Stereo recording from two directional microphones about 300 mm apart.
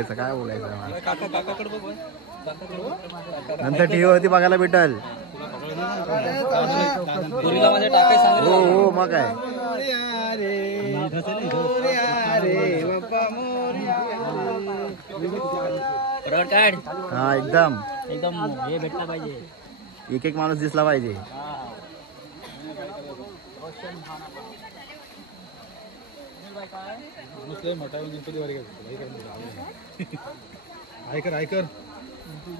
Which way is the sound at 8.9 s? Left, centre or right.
Centre.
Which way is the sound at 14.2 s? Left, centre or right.
Centre.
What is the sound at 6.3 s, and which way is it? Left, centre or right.
A man's voice, centre.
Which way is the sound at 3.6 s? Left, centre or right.
Centre.